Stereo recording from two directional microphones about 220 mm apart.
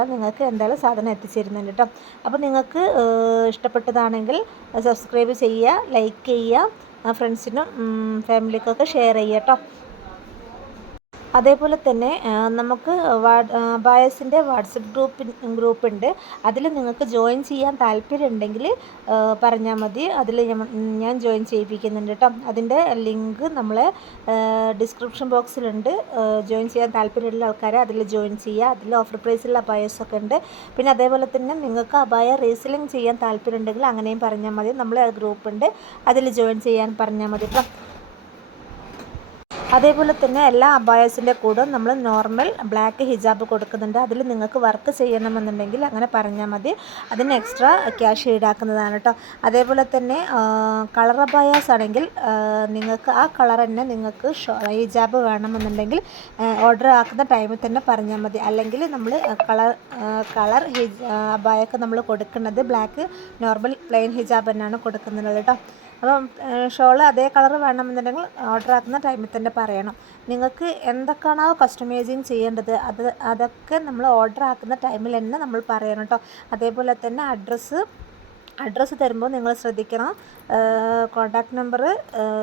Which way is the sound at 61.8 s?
30° right (ahead or behind).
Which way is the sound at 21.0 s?
30° right (ahead or behind).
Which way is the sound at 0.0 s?
30° right (ahead or behind).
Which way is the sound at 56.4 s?
35° right (ahead or behind).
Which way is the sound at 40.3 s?
30° right (ahead or behind).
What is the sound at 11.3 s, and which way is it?
Speech, 30° right (ahead or behind).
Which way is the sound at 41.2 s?
30° right (ahead or behind).